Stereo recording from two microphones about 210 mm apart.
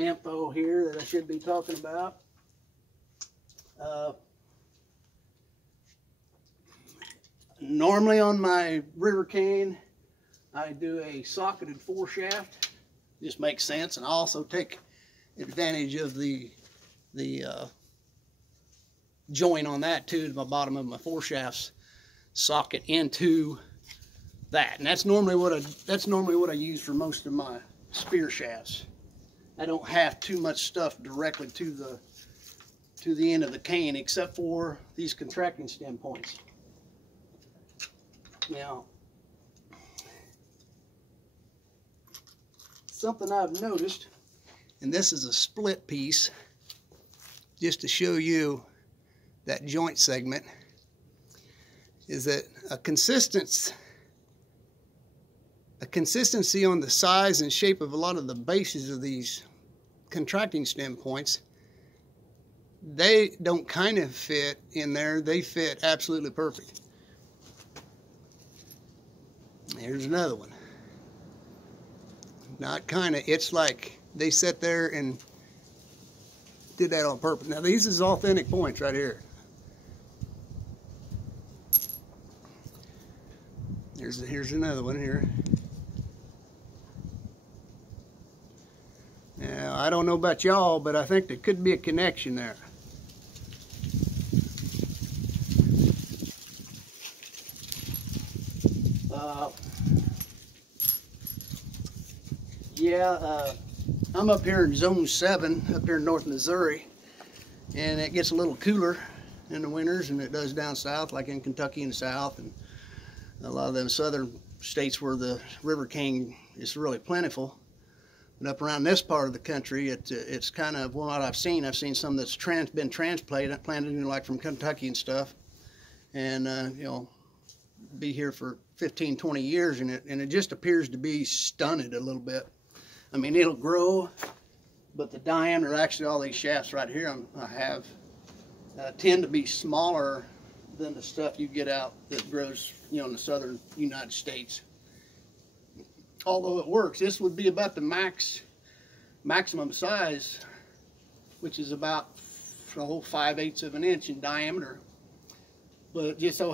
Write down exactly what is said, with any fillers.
info here that I should be talking about. Uh, normally on my river cane, I do a socketed foreshaft. Just makes sense, and I also take advantage of the the uh, joint on that too. The bottom of my foreshafts socket into that, and that's normally what I that's normally what I use for most of my spear shafts. I don't have too much stuff directly to the to the end of the cane, except for these contracting stem points. Now, something I've noticed, and this is a split piece, just to show you that joint segment, is that a consistent a consistency on the size and shape of a lot of the bases of these contracting stem points, they don't kind of fit in there, they fit absolutely perfect. Here's another one. Not kind of, it's like they sat there and did that on purpose. Now these is authentic points right here. Here's, here's another one here. Now I don't know about y'all, but I think there could be a connection there. Uh, yeah, uh, I'm up here in zone seven, up here in North Missouri, and it gets a little cooler in the winters than it does down south, like in Kentucky and South, and a lot of them southern states where the river cane is really plentiful. But up around this part of the country, it, it's kind of what I've seen. I've seen some that's trans, been transplanted, planted in, like from Kentucky and stuff, and uh, you know, be here for fifteen, twenty years, and it and it just appears to be stunted a little bit. I mean, it'll grow, but the diameter, actually all these shafts right here I'm, I have, uh, tend to be smaller than the stuff you get out that grows, you know, in the southern United States. Although it works, this would be about the max, maximum size, which is about a whole five eighths of an inch in diameter. But it just so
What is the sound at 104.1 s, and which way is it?
Speech, 5° left (ahead or behind).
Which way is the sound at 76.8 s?
15° left (ahead or behind).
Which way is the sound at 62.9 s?
Centre (ahead or behind).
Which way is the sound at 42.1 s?
5° right (ahead or behind).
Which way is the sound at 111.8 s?
Centre (ahead or behind).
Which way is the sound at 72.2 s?
Centre (ahead or behind).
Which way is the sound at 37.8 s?
10° right (ahead or behind).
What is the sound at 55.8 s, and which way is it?
Speech, centre (ahead or behind).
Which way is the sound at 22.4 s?
Centre (ahead or behind).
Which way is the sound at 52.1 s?
Centre (ahead or behind).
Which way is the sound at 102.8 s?
5° right (ahead or behind).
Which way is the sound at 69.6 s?
Centre (ahead or behind).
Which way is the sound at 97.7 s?
30° right (ahead or behind).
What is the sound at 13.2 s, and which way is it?
Speech, centre (ahead or behind).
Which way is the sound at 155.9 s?
10° left (ahead or behind).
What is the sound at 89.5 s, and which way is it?
Speech, 5° left (ahead or behind).